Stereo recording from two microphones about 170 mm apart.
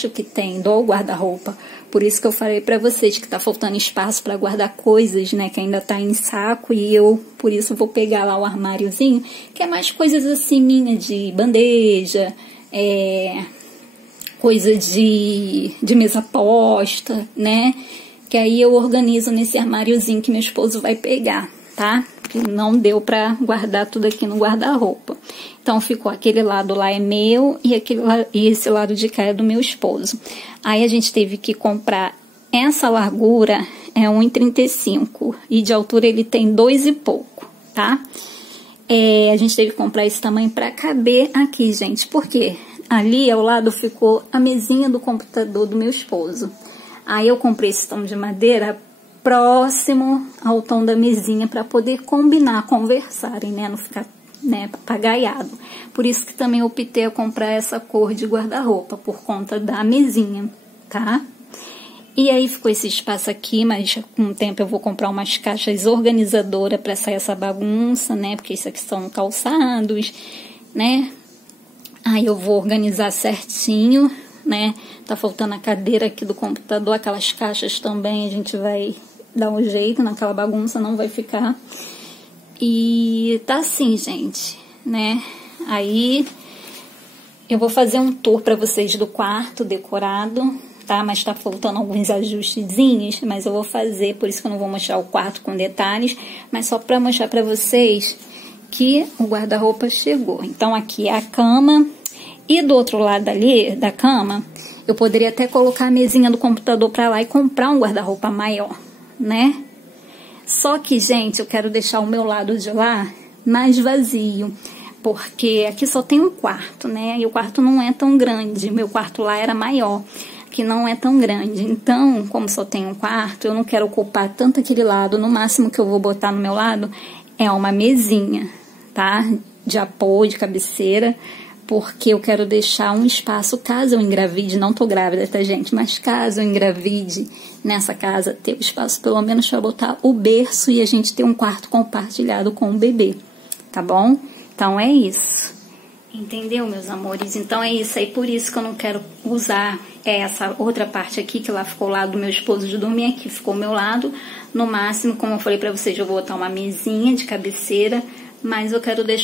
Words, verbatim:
que tem do guarda-roupa. Por isso que eu falei pra vocês que tá faltando espaço pra guardar coisas, né, que ainda tá em saco, e eu, por isso, vou pegar lá o armáriozinho, que é mais coisas assim, minha, de bandeja, é, coisa de, de mesa posta, né, que aí eu organizo nesse armáriozinho que meu esposo vai pegar, tá? Que não deu pra guardar tudo aqui no guarda-roupa. Então, ficou aquele lado lá é meu e, aquele lá, e esse lado de cá é do meu esposo. Aí, a gente teve que comprar essa largura, é um e trinta e cinco, e de altura ele tem dois e pouco, tá? É, a gente teve que comprar esse tamanho pra caber aqui, gente. Por quê? Ali, ao lado, ficou a mesinha do computador do meu esposo. Aí, eu comprei esse tom de madeira próximo ao tom da mesinha para poder combinar, conversarem, né, não ficar, né, papagaiado. Por isso que também optei a comprar essa cor de guarda-roupa, por conta da mesinha, tá? E aí ficou esse espaço aqui, mas com o tempo eu vou comprar umas caixas organizadoras para sair essa bagunça, né, porque isso aqui são calçados, né? Aí eu vou organizar certinho, né? Tá faltando a cadeira aqui do computador, aquelas caixas também a gente vai dar um jeito naquela bagunça, não vai ficar. E tá assim, gente, né? Aí eu vou fazer um tour pra vocês do quarto decorado, tá? Mas tá faltando alguns ajustezinhos, mas eu vou fazer, por isso que eu não vou mostrar o quarto com detalhes, mas só pra mostrar pra vocês que o guarda-roupa chegou. Então aqui é a cama. E do outro lado ali, da cama, eu poderia até colocar a mesinha do computador pra lá e comprar um guarda-roupa maior, né? Só que, gente, eu quero deixar o meu lado de lá mais vazio, porque aqui só tem um quarto, né? E o quarto não é tão grande, meu quarto lá era maior, que não é tão grande. Então, como só tem um quarto, eu não quero ocupar tanto aquele lado, no máximo que eu vou botar no meu lado é uma mesinha, tá? De apoio, de cabeceira, porque eu quero deixar um espaço, caso eu engravide, não tô grávida, tá, gente? Mas caso eu engravide nessa casa, ter o espaço pelo menos para botar o berço e a gente ter um quarto compartilhado com o bebê, tá bom? Então é isso, entendeu, meus amores? Então é isso aí, por isso que eu não quero usar essa outra parte aqui, que lá ficou o lado do meu esposo de dormir, aqui ficou o meu lado. No máximo, como eu falei pra vocês, eu vou botar uma mesinha de cabeceira, mas eu quero deixar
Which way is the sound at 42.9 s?
5° left (ahead or behind).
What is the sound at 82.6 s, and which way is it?
A woman's voice, 5° left (ahead or behind).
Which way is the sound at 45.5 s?
20° left (ahead or behind).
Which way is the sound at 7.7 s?
30° right (ahead or behind).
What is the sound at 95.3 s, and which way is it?
A woman's voice, 15° right (ahead or behind).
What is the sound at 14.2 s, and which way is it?
Speech, 35° right (ahead or behind).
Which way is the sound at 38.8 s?
30° right (ahead or behind).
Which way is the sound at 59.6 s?
15° left (ahead or behind).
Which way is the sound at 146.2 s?
Centre (ahead or behind).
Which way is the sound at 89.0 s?
10° right (ahead or behind).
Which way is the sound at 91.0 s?
10° right (ahead or behind).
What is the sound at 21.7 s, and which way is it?
Speech, centre (ahead or behind).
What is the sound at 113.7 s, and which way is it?
A woman's voice, 20° right (ahead or behind).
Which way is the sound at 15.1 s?
Centre (ahead or behind).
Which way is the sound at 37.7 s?
15° right (ahead or behind).